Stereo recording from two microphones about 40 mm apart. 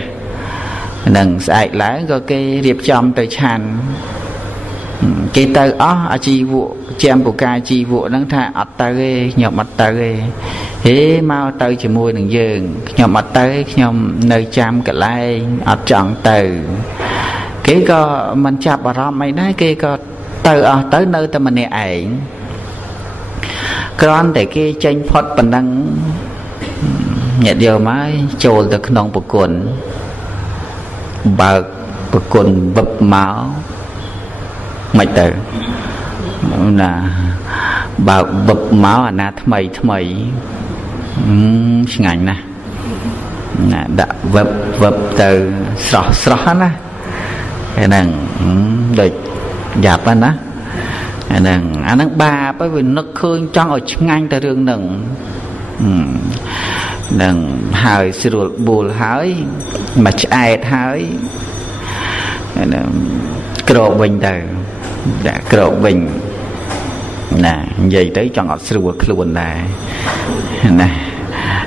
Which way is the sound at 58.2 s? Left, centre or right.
Right.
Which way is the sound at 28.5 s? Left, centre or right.
Right.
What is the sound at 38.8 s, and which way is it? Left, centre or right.
A man's voice, centre.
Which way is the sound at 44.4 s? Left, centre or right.
Right.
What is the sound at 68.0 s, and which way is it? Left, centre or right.
A man's voice, right.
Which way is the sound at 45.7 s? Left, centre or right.
Right.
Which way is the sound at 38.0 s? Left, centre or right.
Centre.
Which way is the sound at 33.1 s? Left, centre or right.
Centre.